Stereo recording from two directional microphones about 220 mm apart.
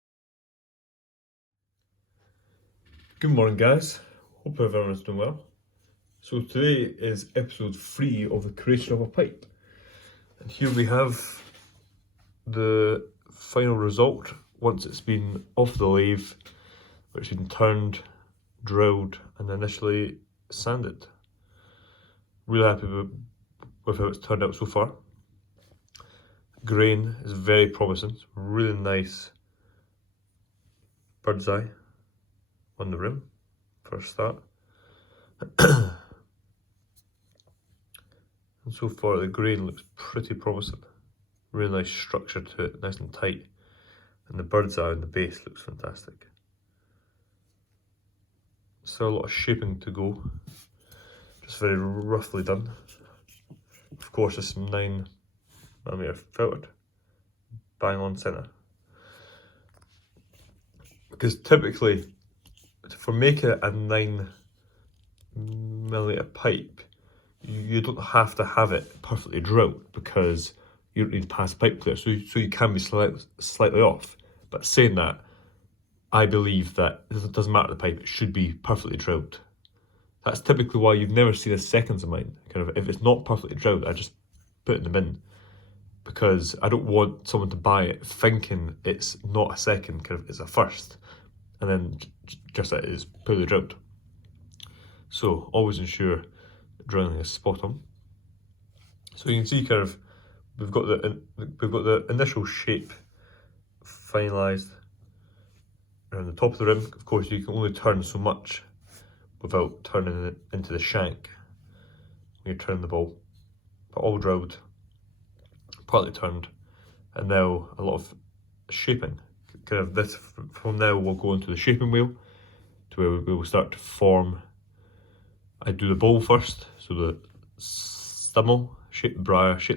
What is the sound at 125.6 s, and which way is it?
Speech, 25° left (ahead or behind).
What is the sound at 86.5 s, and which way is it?
Speech, 25° left (ahead or behind).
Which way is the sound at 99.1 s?
25° left (ahead or behind).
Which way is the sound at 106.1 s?
15° left (ahead or behind).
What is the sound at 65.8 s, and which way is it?
Speech, 15° left (ahead or behind).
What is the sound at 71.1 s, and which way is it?
Speech, 30° left (ahead or behind).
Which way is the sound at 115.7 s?
25° left (ahead or behind).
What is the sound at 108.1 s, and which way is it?
Speech, 15° left (ahead or behind).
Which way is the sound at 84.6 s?
25° left (ahead or behind).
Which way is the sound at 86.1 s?
25° left (ahead or behind).